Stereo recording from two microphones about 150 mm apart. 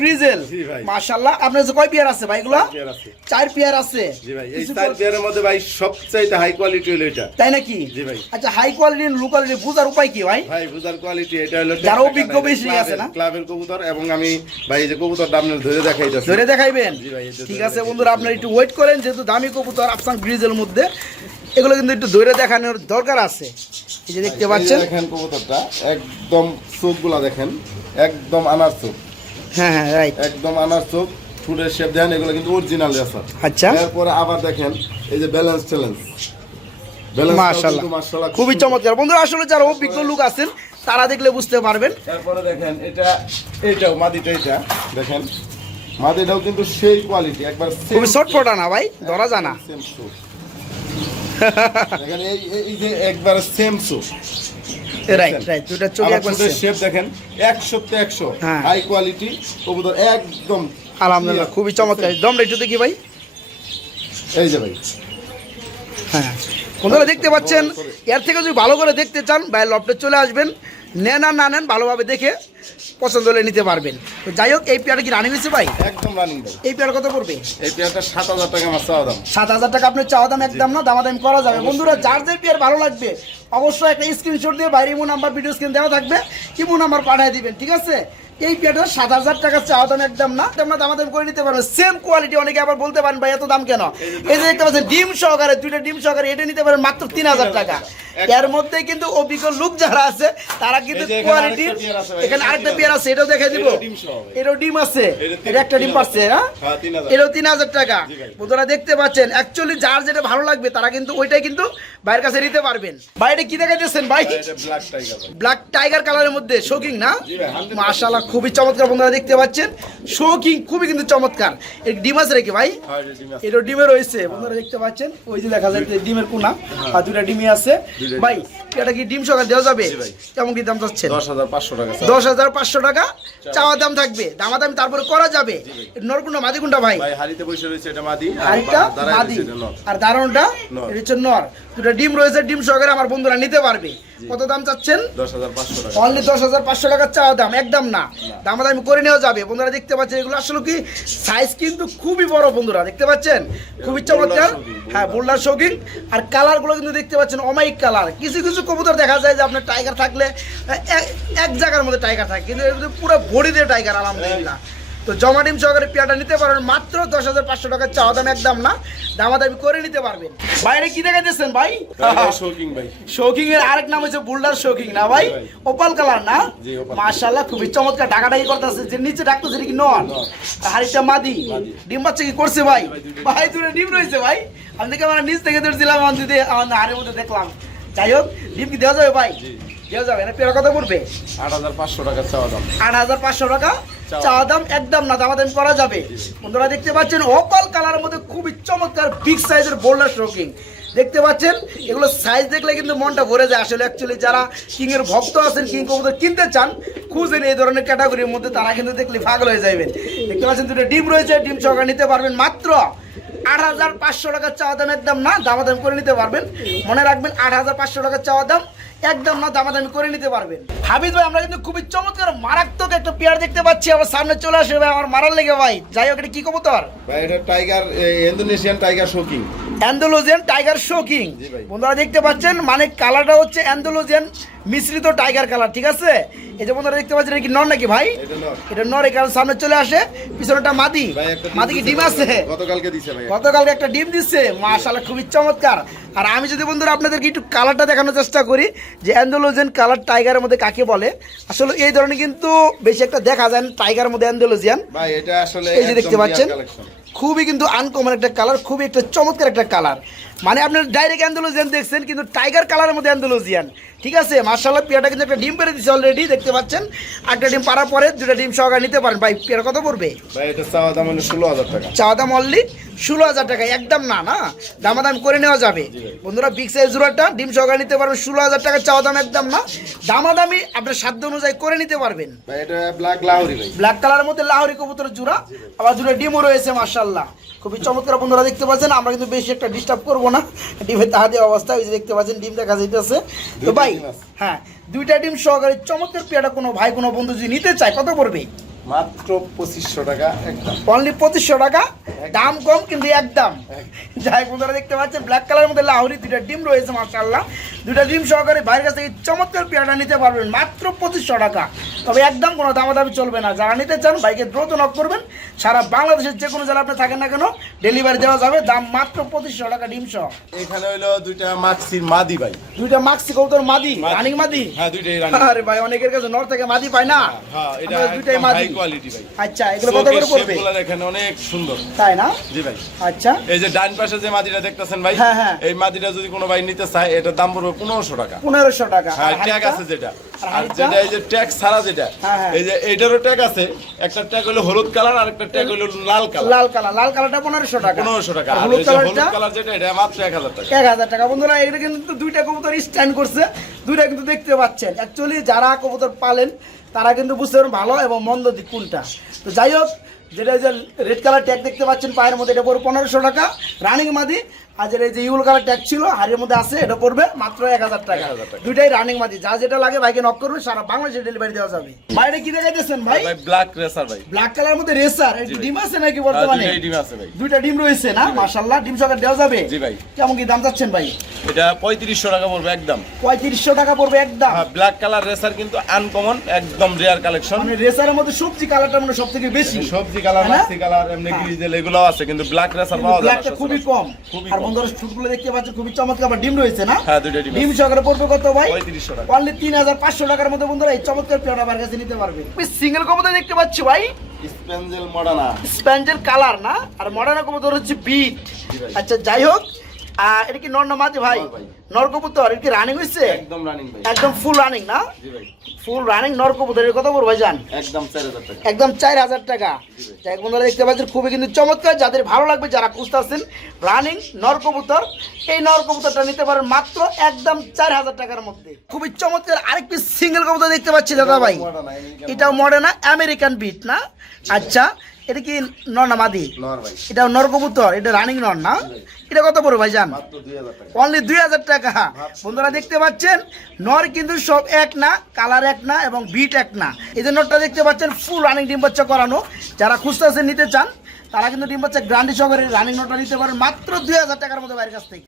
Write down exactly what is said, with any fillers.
Frizzle মাশাআল্লাহ আপনার যে কয় পেয়ার আছে ভাই এগুলো চার পেয়ার আছে জি ভাই এই চার পেয়ারের মধ্যে ভাই সবচেয়ে হাই কোয়ালিটি হলো এটা তাই নাকি জি ভাই আচ্ছা হাই কোয়ালিটি লো কোয়ালিটি বুঝার উপায় কি ভাই ভাই বুঝার কোয়ালিটি এটা হলো যারা অভিজ্ঞ বেশি আছে না ক্লাবের কবুতর এবং আমি ভাই এই যে কবুতর দাম ধরে দেখাইতাছি ধরে দেখাইবেন জি ভাই ঠিক আছে বন্ধুরা আপনারা একটু ওয়েট করেন যেহেতু দামি কবুতর আফসান ফ্রিজের মধ্যে এগুলো কিন্তু একটু ধরে দেখানোর দরকার আছে এই যে দেখতে পাচ্ছেন দেখেন কবুতরটা একদম চোখগুলো দেখেন একদম আনার চোখ হ্যাঁ হ্যাঁ রাইট একদম আনার চোখ ফুলের শেপ দেন এগুলো কিন্তু অরিজিনাল রেসার আচ্ছা এরপর আবার দেখেন এই যে ব্যালেন্স চ্যালেঞ্জ ব্যালেন্স মাশাআল্লাহ মাশাআল্লাহ খুবই চমৎকার বন্ধুরা আসলে যারা অভিজ্ঞ লোক আছেন তারা দেখলে বুঝতে পারবেন তারপরে দেখেন এটা এটাও মাদিটা এটা দেখেন মাদিটাও কিন্তু সেই কোয়ালিটি একবার খুবই শর্টফটা না ভাই ধরা জানা সেম সু দেখেন এই এই যে একবার সেম সু রাইট রাইট দুটো চোখে একবার শেপ দেখেন একশো তে একশো হাই কোয়ালিটি কবুতর একদম আলহামদুলিল্লাহ খুবই চমৎকার দমটা একটু দেখি ভাই এই যে ভাই হ্যাঁ বন্ধুরা দেখতে পাচ্ছেন এর থেকে যদি ভালো করে দেখতে চান ভাই লফটে চলে আসবেন নেন আর না নেন ভালোভাবে দেখে পছন্দ হলে নিতে পারবেন তো যাই হোক এই পেয়ারটা কি রানিং হয়েছে ভাই একদম রানিং ভাই এই পেয়ার কত পড়বে এই পেয়ারটা সাত হাজার টাকা আমার চাওয়া দাম সাত হাজার টাকা আপনার চাওয়া দাম একদম না দামাদামি করা যাবে বন্ধুরা যার যে পেয়ার ভালো লাগবে অবশ্যই একটা স্ক্রিনশট দিয়ে বাইরে ইমো নাম্বার ভিডিও স্ক্রিন দেওয়া থাকবে ইমো নাম্বার পাঠিয়ে দিবেন ঠিক আছে এই পেয়ারটা সাত হাজার টাকা চাওয়া দাম একদম না তোমরা দামাদামি করে নিতে পারবেন সেম কোয়ালিটি অনেকে আবার বলতে পারেন ভাই এত দাম কেন এই যে দেখতে পাচ্ছেন ডিম সহকারে দুইটা ডিম সহকারে এটা নিতে পারেন মাত্র তিন হাজার টাকা এর মধ্যে কিন্তু অভিজ্ঞ লোক যারা আছে তারা কিন্তু কোয়ালিটি এখানে আরেকটা পেয়ার আছে এটাও দেখাই দিব এটাও ডিম আছে এটা একটা ডিম পাচ্ছে হ্যাঁ এটাও তিন হাজার টাকা বন্ধুরা দেখতে পাচ্ছেন অ্যাকচুয়ালি যার যেটা ভালো লাগবে তারা কিন্তু ওইটাই কিন্তু বাইরের কাছে নিতে পারবেন ভাই এটা কি দেখাইতেছেন ভাই ব্ল্যাক টাইগার ব্ল্যাক টাইগার কালারের মধ্যে শোকিং না মাশাআল্লাহ খুবই চমৎকার বন্ধুরা দেখতে পাচ্ছেন শোকিং খুবই কিন্তু চমৎকার এই ডিম আছে নাকি ভাই এটা ডিমে রয়েছে বন্ধুরা দেখতে পাচ্ছেন ওই যে দেখা যাচ্ছে ডিমের কোনা আর দুটো ডিমই আছে ভাই এটা কি ডিম সকাল দেওয়া যাবে কেমন কি দাম যাচ্ছে দশ হাজার পাঁচশো টাকা দশ হাজার পাঁচশো টাকা চাওয়া দাম থাকবে দামাদামি তারপরে করা যাবে নরকুন্ডা মাদি কোনটা ভাই ভাই হাড়িতে বসে রয়েছে এটা মাদি আরেকটা মাদি আর দারুনটা এটা হচ্ছে নর দুটো ডিম রয়েছে ডিম সহকারে আমার বন্ধুরা নিতে পারবে কত দাম চাচ্ছেন দশ হাজার পাঁচশো টাকা অনলি দশ হাজার পাঁচশো টাকা চাওয়া দাম একদম না দামাদামি করে নেওয়া যাবে বন্ধুরা দেখতে পাচ্ছেন এগুলো আসলে কি সাইজ কিন্তু খুবই বড় বন্ধুরা দেখতে পাচ্ছেন খুবই চমৎকার হ্যাঁ বোল্ডার শৌকিং আর কালারগুলো কিন্তু দেখতে পাচ্ছেন অমায়িক কালার কিছু কিছু কবুতর দেখা যায় যে আপনার টাইগার থাকলে এক জায়গার মধ্যে টাইগার থাকে কিন্তু এর মধ্যে পুরো বডি দিয়ে টাইগার আলহামদুলিল্লাহ তো জমা ডিম সহকারে পেয়ারটা নিতে পারেন মাত্র দশ হাজার পাঁচশো টাকা চাওয়া দাম একদম না দামাদামি করে নিতে পারবেন বাইরে কি দেখাইতেছেন ভাই শৌকিং ভাই শৌকিং এর আরেক নাম হচ্ছে বুলডার শৌকিং না ভাই ওপাল কালার না মাশাআল্লাহ খুবই চমৎকার ডাকাডাকি করতেছে যে নিচে ডাকতেছে কি নন হাড়িটা মাদি ডিম বাচ্চা কি করছে ভাই ভাই দুটো ডিম রয়েছে ভাই আমি দেখে আমার নিচ থেকে ধরছিলাম আমাদের হাড়ের মধ্যে দেখলাম যাই হোক ডিম কি দেওয়া যাবে ভাই দেওয়া যাবে না পেয়ার কত পড়বে আট হাজার পাঁচশো টাকা চাওয়া দাম আট হাজার পাঁচশো টাকা চাওয়া দাম একদম না দামাদামি করা যাবে বন্ধুরা দেখতে পাচ্ছেন ওপাল কালারের মধ্যে খুবই চমৎকার বিগ সাইজের বোল্ডার শৌকিং দেখতে পাচ্ছেন এগুলো সাইজ দেখলে কিন্তু মনটা ভরে যায় আসলে অ্যাকচুয়ালি যারা কিং এর ভক্ত আছেন কিং কবুতর কিনতে চান খুঁজেন এই ধরনের ক্যাটাগরির মধ্যে তারা কিন্তু দেখলে পাগল হয়ে যাবেন দেখতে পাচ্ছেন দুটো ডিম রয়েছে ডিম সহকারে নিতে পারবেন মাত্র আট হাজার পাঁচশো টাকা চাওয়া দাম একদম না দামাদামি করে নিতে পারবেন মনে রাখবেন আট হাজার পাঁচশো টাকা চাওয়া দাম একদম না দামাদামি করে নিতে পারবেন হাবিব ভাই আমরা কিন্তু খুবই চমৎকার মারাত্মক একটা পেয়ার দেখতে পাচ্ছি আমার সামনে চলে আসবে ভাই আমার মারার লেগে ভাই যাই হোক এটা কি কবুতর ভাই এটা tiger Indonesian tiger shocking Andalusian tiger shocking বন্ধুরা দেখতে পাচ্ছেন মানে কালারটা হচ্ছে অ্যান্ডালুজিয়ান মিশ্রিত টাইগার কালার ঠিক আছে এই যে বন্ধুরা দেখতে পাচ্ছেন এটা কি নর নাকি ভাই এটা এটা নর এই কারণে সামনে চলে আসে, পিছনেটা মাদি। মাদি কি ডিম আছে? গতকালকে দিছে ভাই, গতকালকে একটা ডিম দিচ্ছে, মাশাআল্লাহ খুবই চমৎকার। আর আমি যদি বন্ধুরা আপনাদেরকে একটু কালারটা দেখানোর চেষ্টা করি যে অ্যান্ডালুজিয়ান কালার টাইগারের মধ্যে কাকে বলে, আসলে এই ধরনের কিন্তু বেশি একটা দেখা যায় না টাইগারের মধ্যে অ্যান্ডালুজিয়ান ভাই। এটা আসলে এই যে দেখতে পাচ্ছেন খুবই কিন্তু আনকমন একটা কালার, খুবই একটা চমৎকার একটা কালার। মানে আপনার ডাইরেক্ট অ্যান্ডালুজিয়ান দেখছেন কিন্তু টাইগার কালারের মধ্যে অ্যান্ডালুজিয়ান, ঠিক আছে। মাশাআল্লাহ পেয়ারটা কিন্তু একটা ডিম পেরে দিচ্ছে অলরেডি, দেখতে পাচ্ছেন। একটা ডিম পারার পরে দুটো ডিম সহকারে নিতে পারেন ভাই। পেয়ার কত পড়বে ভাই? এটা চাওয়া দাম হলো ষোলো হাজার টাকা। চাওয়া দাম অনলি ষোলো হাজার টাকা, একদম না না দামাদাম করে নেওয়া যাবে বন্ধুরা। বিগ সাইজ জোড়াটা ডিম সহকারে নিতে পারবেন ষোলো হাজার টাকা, চাওয়া দাম একদম না, দামাদামি আপনার সাধ্য অনুযায়ী করে নিতে পারবেন। এটা ব্ল্যাক লাহোরি ভাই, ব্ল্যাক কালারের মধ্যে লাহোরি কবুতরের জোড়া, আবার দুটো ডিমও রয়েছে মাশাআল্লাহ খুবই চমৎকার বন্ধুরা দেখতে পাচ্ছেন। আমরা কিন্তু বেশি একটা ডিস্টার্ব করবো না, ডিমের তাহাদি অবস্থা ওই যে দেখতে পাচ্ছেন ডিম দেখা যাইতেছে। তো ভাই হ্যাঁ দুইটা ডিম সহকারে চমৎকার পেয়ারটা কোনো ভাই কোনো বন্ধু যদি নিতে চায় কত পড়বে? মাত্র পঁচিশশো টাকা, একদম অনলি পঁচিশশো টাকা, দাম কম কিন্তু একদম। যাই বন্ধুরা দেখতে পাচ্ছেন ব্ল্যাক কালারের মধ্যে লাহোরি দুইটা ডিম রয়েছে মাশাআল্লাহ, দুইটা ডিম সহকারে বাইরের কাছ থেকে চমৎকার পেয়ারটা নিতে পারবেন মাত্র পঁচিশশো টাকা। তবে একদম কোনো দামাদামি চলবে না, যারা নিতে চান বাইকে দ্রুত নক করবেন। সারা বাংলাদেশের যে কোনো জেলা আপনি থাকেন না কেন ডেলিভারি দেওয়া যাবে, দাম মাত্র পঁচিশশো টাকা ডিম সহ। এখানে হলো দুইটা মাক্সির মাদি ভাই, দুইটা মাক্সি কবুতর মাদি, রানিং মাদি। হ্যাঁ দুইটাই রানিং। আরে ভাই অনেকের কাছে নর থেকে মাদি পায় না। হ্যাঁ এটা দুইটাই মাদি কোয়ালিটি ভাই। আচ্ছা এগুলো কত করে পড়বে? এগুলো দেখেন অনেক সুন্দর, তাই না? জি ভাই। আচ্ছা এই যে ডান পাশে যে মাদিটা দেখতেছেন ভাই, হ্যাঁ হ্যাঁ এই মাদিটা যদি কোনো ভাই নিতে চায় এটা দাম পড়বে পনেরোশো টাকা। পনেরোশো টাকা। হ্যাঁ ট্যাগ আছে যেটা, আর যেটা এই যে ট্যাগ ছাড়া যেটা এই যে এইটারও ট্যাগ আছে, একটা ট্যাগ হলো হলুদ কালার আর একটা ট্যাগ হলো লাল কালার। লাল কালার লাল কালারটা পনেরোশো টাকা। পনেরোশো টাকা। আর হলুদ কালার যেটা এটা মাত্র এক হাজার টাকা। এক হাজার টাকা বন্ধুরা। এটা কিন্তু দুইটা কবুতর স্ট্যান্ড করছে, দুইটা কিন্তু দেখতে পাচ্ছেন। অ্যাকচুয়ালি যারা কবুতর পালেন তারা কিন্তু বুঝতে পারেন ভালো এবং মন্দ দিক কোনটা। তো যাই হোক যেটা যে রেড কালার ট্যাগ দেখতে পাচ্ছেন পায়ের মধ্যে এটা পড়বে পনেরোশো টাকা রানিং মাদি, আর যেটা যে ইউল কালার ট্যাগ ছিল হাড়ির মধ্যে আছে এটা পড়বে মাত্র এক হাজার টাকা। দুইটাই রানিং মাদি, যা যেটা লাগে ভাইকে নক করবে, সারা বাংলাদেশে ডেলিভারি দেওয়া যাবে। বাইরে কি দেখাইতেছেন ভাই? ভাই ব্ল্যাক রেসার ভাই, ব্ল্যাক কালার মধ্যে রেসার। এই ডিম আছে নাকি বর্তমানে? দুইটা ডিম আছে ভাই, দুইটা ডিম রয়েছে না মাশাআল্লাহ, ডিম সহকারে দেওয়া যাবে। জি ভাই। কেমন কি দাম চাচ্ছেন ভাই? এটা পঁয়ত্রিশশো টাকা পড়বে একদম। পঁয়ত্রিশশো টাকা পড়বে একদম। হ্যাঁ ব্ল্যাক কালার রেসার কিন্তু আনকমন একদম রেয়ার কালেকশন। মানে রেসারের মধ্যে সবজি কালারটা মানে সবথেকে বেশি, সবজি কালার মাক্সি কালার এমনি গ্রিজেল এগুলো আছে, কিন্তু ব্ল্যাক রেসার পাওয়া যায় না, ব্ল্যাকটা খুবই কম। আর বন্ধুরা শুটগুলো দেখতে পাচ্ছেন খুবই চমৎকার, আবার ডিম রয়েছে না? হ্যাঁ দুইটা ডিম। ডিম সহকারে পড়বে কত ভাই? পঁয়ত্রিশশো টাকা। অনলি তিন হাজার পাঁচশো টাকার মধ্যে বন্ধুরা এই চমৎকার পেয়ারটা আমার কাছে নিতে পারবে। আমি সিঙ্গেল কবুতর দেখতে পাচ্ছি ভাই, স্প্যাঞ্জেল মডার্না, স্প্যাঞ্জেল কালার না, আর মডার্না কবুতর হচ্ছে বিট। আচ্ছা যাই হোক এটা কি নর না মাদি ভাই? নর কবুতর। এটা কি রানিং হইছে? একদম রানিং ভাই, একদম ফুল রানিং না? জি ভাই ফুল রানিং নর কবুতর। এর কত পড়বে ভাই জান? একদম চার হাজার টাকা। একদম চার হাজার টাকা। যাই বন্ধুরা দেখতে পাচ্ছেন খুবই কিন্তু চমৎকার, যাদের ভালো লাগবে যারা খুঁজতেছেন রানিং নর কবুতর এই নর কবুতরটা নিতে পারেন মাত্র একদম চার হাজার টাকার মধ্যে। খুবই চমৎকার আরেকটি সিঙ্গেল কবুতর দেখতে পাচ্ছি দাদা ভাই, এটাও মডার্না আমেরিকান বিট না? আচ্ছা এটা কি নর না মাদি? নর ভাই। এটা নর কবুতর, এটা রানিং নর না? এটা কত পড়বে ভাই জান? মাত্র দুই হাজার টাকা। অনলি দুই হাজার টাকা। বন্ধুরা দেখতে পাচ্ছেন নর কিন্তু সব এক না, কালার এক না এবং বিট এক না। এই যে নরটা দেখতে পাচ্ছেন ফুল রানিং ডিম বাচ্চা করানো, যারা খুঁজতেছেন নিতে চান তারা কিন্তু ডিম বাচ্চা গ্রান্ডি সহকারে রানিং নরটা নিতে পারেন মাত্র দুই হাজার টাকার মধ্যে বাইরের কাছ থেকে।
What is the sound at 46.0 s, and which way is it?
A man's voice, 20° left (ahead or behind).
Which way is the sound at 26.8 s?
15° left (ahead or behind).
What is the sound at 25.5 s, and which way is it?
Speech, 30° left (ahead or behind).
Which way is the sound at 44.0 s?
60° left (ahead or behind).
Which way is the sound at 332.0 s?
25° right (ahead or behind).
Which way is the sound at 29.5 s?
Centre (ahead or behind).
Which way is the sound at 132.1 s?
Centre (ahead or behind).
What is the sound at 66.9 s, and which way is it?
A man's voice, 10° left (ahead or behind).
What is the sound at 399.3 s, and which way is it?
A man's voice, 30° right (ahead or behind).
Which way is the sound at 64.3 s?
25° left (ahead or behind).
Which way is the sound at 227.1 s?
55° left (ahead or behind).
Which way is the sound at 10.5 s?
25° left (ahead or behind).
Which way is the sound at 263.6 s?
5° left (ahead or behind).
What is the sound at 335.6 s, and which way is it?
A man's voice, 35° left (ahead or behind).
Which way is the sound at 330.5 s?
40° left (ahead or behind).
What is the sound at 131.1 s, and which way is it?
A man's voice, 40° left (ahead or behind).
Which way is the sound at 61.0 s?
5° left (ahead or behind).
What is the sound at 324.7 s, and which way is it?
A man's voice, 50° left (ahead or behind).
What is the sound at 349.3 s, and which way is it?
A man's voice, 45° left (ahead or behind).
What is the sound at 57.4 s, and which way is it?
Speech, 50° left (ahead or behind).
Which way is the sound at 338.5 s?
15° right (ahead or behind).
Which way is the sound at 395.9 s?
25° right (ahead or behind).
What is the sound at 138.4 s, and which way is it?
Speech, 20° right (ahead or behind).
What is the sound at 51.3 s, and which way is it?
Speech, 5° left (ahead or behind).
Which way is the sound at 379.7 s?
5° right (ahead or behind).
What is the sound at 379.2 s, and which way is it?
Speech, 10° left (ahead or behind).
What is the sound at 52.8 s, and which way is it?
Speech, 40° left (ahead or behind).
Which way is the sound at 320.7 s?
35° left (ahead or behind).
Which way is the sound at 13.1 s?
25° left (ahead or behind).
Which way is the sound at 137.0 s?
30° left (ahead or behind).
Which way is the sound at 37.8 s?
15° left (ahead or behind).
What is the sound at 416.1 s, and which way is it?
Speech, 10° left (ahead or behind).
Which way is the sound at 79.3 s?
20° right (ahead or behind).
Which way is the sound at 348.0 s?
40° left (ahead or behind).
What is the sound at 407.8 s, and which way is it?
Speech, 10° left (ahead or behind).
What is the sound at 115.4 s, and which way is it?
A man's voice, 5° left (ahead or behind).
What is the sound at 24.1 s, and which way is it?
A man's voice, 5° left (ahead or behind).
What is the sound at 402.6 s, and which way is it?
Speech, 10° left (ahead or behind).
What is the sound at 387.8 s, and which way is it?
A man's voice, 30° right (ahead or behind).